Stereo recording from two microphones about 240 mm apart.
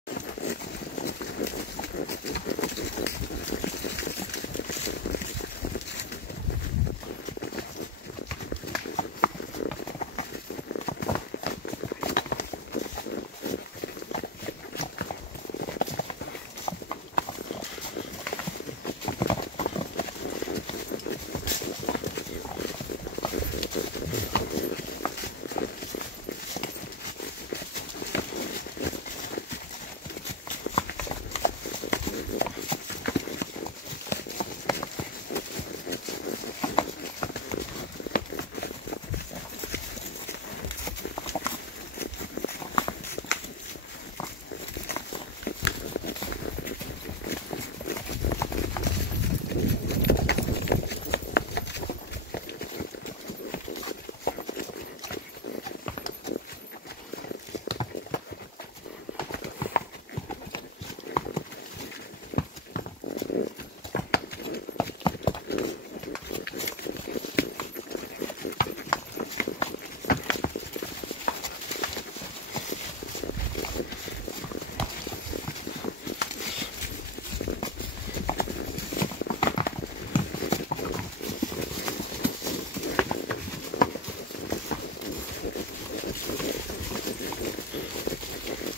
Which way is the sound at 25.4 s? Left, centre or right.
Left.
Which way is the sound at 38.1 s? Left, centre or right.
Left.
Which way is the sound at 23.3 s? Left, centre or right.
Left.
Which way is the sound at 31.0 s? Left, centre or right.
Left.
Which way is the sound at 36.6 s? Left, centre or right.
Left.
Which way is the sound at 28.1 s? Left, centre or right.
Left.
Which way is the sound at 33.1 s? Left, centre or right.
Left.